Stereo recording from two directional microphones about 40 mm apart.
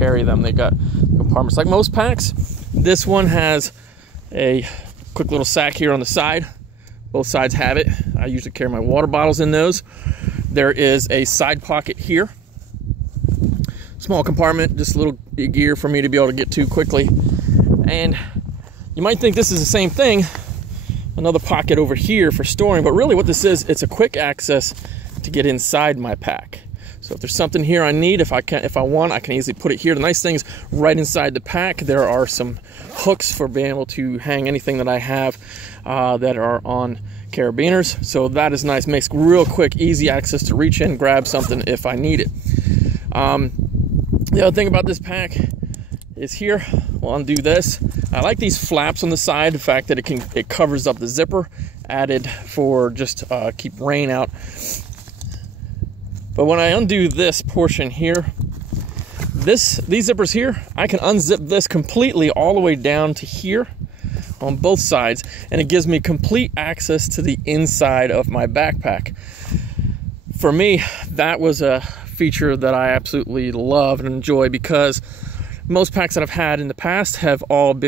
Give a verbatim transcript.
carry them. They got compartments like most packs. This one has a quick little sack here on the side. Both sides have it. I usually carry my water bottles in those. There is a side pocket here. Small compartment, just a little gear for me to be able to get to quickly. And you might think this is the same thing, another pocket over here for storing, but really what this is, it's a quick access to get inside my pack. So if there's something here I need, if I can, if I want, I can easily put it here. The nice thing is right inside the pack, there are some hooks for being able to hang anything that I have uh, that are on carabiners. So that is nice, makes real quick, easy access to reach in, grab something if I need it. Um, the other thing about this pack is here, we'll undo this. I like these flaps on the side, the fact that it can it covers up the zipper, added for just uh, keep rain out. But when I undo this portion here, this these zippers here, I can unzip this completely all the way down to here on both sides, and it gives me complete access to the inside of my backpack. For me, that was a feature that I absolutely love and enjoy, because most packs that I've had in the past have all been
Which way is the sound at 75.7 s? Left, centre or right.
Right.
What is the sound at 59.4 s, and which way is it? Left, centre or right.
Speech, right.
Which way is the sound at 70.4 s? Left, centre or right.
Right.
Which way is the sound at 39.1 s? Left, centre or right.
Right.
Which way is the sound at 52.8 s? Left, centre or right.
Right.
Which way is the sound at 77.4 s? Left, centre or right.
Right.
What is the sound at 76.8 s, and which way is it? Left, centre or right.
Speech, right.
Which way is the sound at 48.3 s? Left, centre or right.
Right.